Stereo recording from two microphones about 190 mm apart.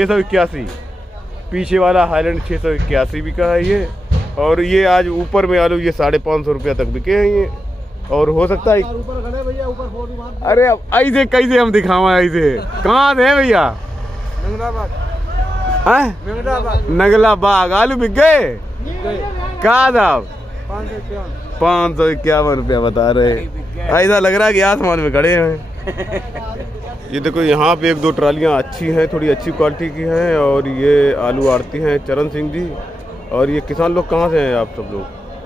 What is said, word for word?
छः सौ इक्यासी पीछे वाला हाईलैंड छः सौ इक्यासी बिका है ये। और ये आज ऊपर में आलू ये साढ़े पाँच सौ रुपया तक बिके हैं ये। और हो सकता है अरे ऐसे कैसे हम दिखावा ऐसे कहाँ थे भैया? नगला बाग आलू बिक गए कहाँ था? पाँच सौ इक्यावन रुपया बता रहे। ऐसा लग रहा है कि आसमान में खड़े हैं। ये देखो यहाँ पे एक दो ट्रालियाँ अच्छी हैं, थोड़ी अच्छी क्वालिटी की हैं। और ये आलू आड़ती हैं चरण सिंह जी। और ये किसान लोग कहाँ से हैं आप सब लोग?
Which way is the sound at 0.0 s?
Centre (ahead or behind).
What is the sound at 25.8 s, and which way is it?
A man's voice, 10° right (ahead or behind).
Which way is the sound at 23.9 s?
10° left (ahead or behind).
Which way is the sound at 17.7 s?
5° left (ahead or behind).